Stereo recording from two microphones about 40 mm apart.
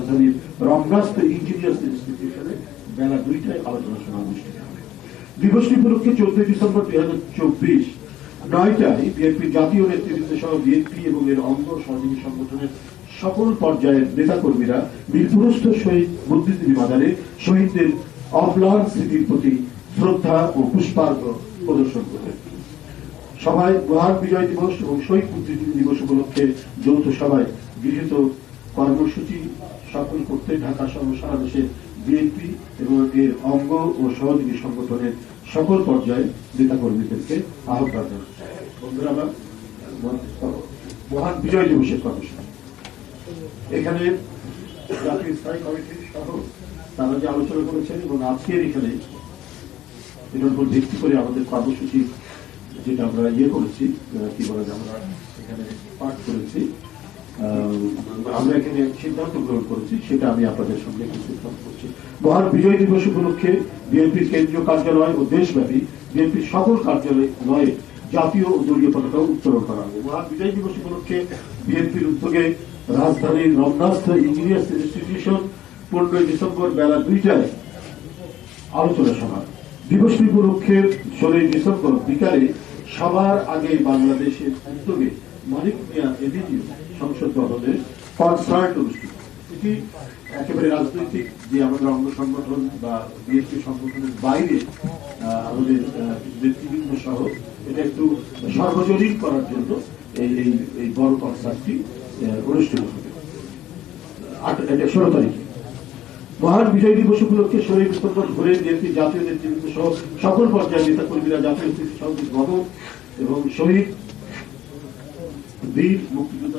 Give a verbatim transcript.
রমগাস্ত engineers ইনস্টিটিউশনে বেলা দুইটায় আলোচনা সভা অনুষ্ঠিত হবে। দিবসটি উপলক্ষে চৌদ্দই ডিসেম্বর দুই হাজার চব্বিশ নয়টায় বিএনপি জাতীয় নেতৃবৃন্দ সহ বিএনপি এবং এর অঙ্গ সহযোগী সংগঠনের সকল পর্যায়ের নেতাকর্মীরা বীরপুরস্থ শহীদ বুদ্ধিজীবী মাজারে শহীদদের অম্লান স্মৃতির প্রতি শ্রদ্ধা ও পুষ্পার্ঘ্য প্রদর্শন করবেন। সভায় মহান বিজয় দিবস এবং শহীদ বুদ্ধিজীবী দিবস উপলক্ষে যৌথ সভায় গৃহীত কর্মসূচি সফল করতে ঢাকা সহ সারা দেশের বিএনপি এবং এর অঙ্গ ও সহযোগী সংগঠনের সকল পর্যায়ে নেতাকর্মীদেরকে আহ্বান জানাচ্ছি। বন্ধুরা, আমার মহান বিজয় দিবসের কর্মসূচি এখানে জাতীয় স্থায়ী কমিটি সহ তারা যে আলোচনা করেছেন এবং আজকের এখানে এটার উপর ভিত্তি করে আমাদের কর্মসূচি যেটা আমরা ইয়ে করেছি, কি বলে আমরা এখানে পাঠ করেছি, আমরা এখানে সিদ্ধান্ত গ্রহণ করেছি, সেটা আমি আপনাদের সঙ্গে সিদ্ধান্ত করছি। মহান বিজয় দিবস উপলক্ষে বিএনপির কেন্দ্রীয় কার্যালয় ও দেশব্যাপী বিএনপির সকল কার্যালয়ে জাতীয় ও দলীয় পতাকা উত্তোলন করা হবে। মহান বিজয় দিবস উপলক্ষে বিএনপির উদ্যোগে রাজধানীর রমনাস্থ ইঞ্জিনিয়ার্স ইনস্টিটিউশন পনেরোই ডিসেম্বর বেলা দুইটায় আলোচনা সভা। দিবসটি উপলক্ষে ষোলোই ডিসেম্বর বিকালে সবার আগে বাংলাদেশের উদ্যোগে মানিক মিয়া এভিনিউ সংসদ ভবনের কনসার্ট অনুষ্ঠিত। এটি একেবারে রাজনৈতিক যে আমাদের অঙ্গ সংগঠন বা বিএনপি সংগঠনের বাইরে আমাদের নেতৃবৃন্দ সহ এটা একটু সর্বজনীন করার জন্য এই এই বড় কনসার্টটি অনুষ্ঠিত হবে এটা ষোলো তারিখে। মহান বিজয় দিবস উপলক্ষে ষোলোই ডিসেম্বর ভোরে বিএনপি জাতীয় নেতৃবৃন্দ সহ সকল পর্যায়ের নেতা কর্মীরা জাতীয় স্মৃতি সংসদ ভবন এবং শহীদ বীর মুক্তিযোদ্ধা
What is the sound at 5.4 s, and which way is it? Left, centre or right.
A man's voice, centre.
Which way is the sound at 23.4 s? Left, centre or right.
Centre.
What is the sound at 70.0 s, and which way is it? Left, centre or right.
A man's voice, centre.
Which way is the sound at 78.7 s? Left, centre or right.
Centre.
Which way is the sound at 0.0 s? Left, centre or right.
Centre.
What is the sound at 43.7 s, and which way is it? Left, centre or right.
A man's voice, centre.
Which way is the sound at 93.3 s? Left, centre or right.
Centre.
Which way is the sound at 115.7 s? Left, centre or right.
Centre.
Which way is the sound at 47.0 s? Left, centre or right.
Centre.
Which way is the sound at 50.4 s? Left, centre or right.
Centre.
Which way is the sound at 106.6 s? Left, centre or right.
Centre.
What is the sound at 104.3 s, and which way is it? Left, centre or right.
A man's voice, centre.